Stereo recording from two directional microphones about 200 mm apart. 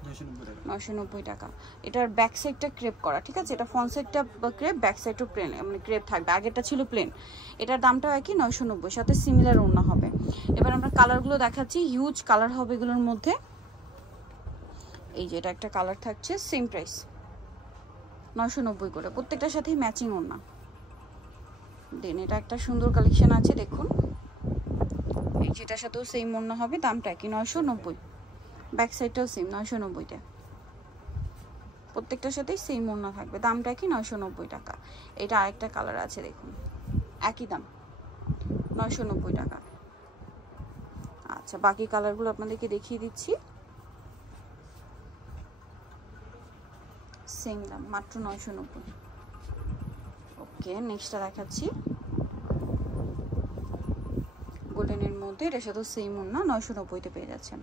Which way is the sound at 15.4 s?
20° right (ahead or behind).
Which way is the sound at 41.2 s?
20° right (ahead or behind).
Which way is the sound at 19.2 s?
25° right (ahead or behind).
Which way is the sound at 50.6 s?
20° right (ahead or behind).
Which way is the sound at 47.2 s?
15° right (ahead or behind).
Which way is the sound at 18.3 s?
25° right (ahead or behind).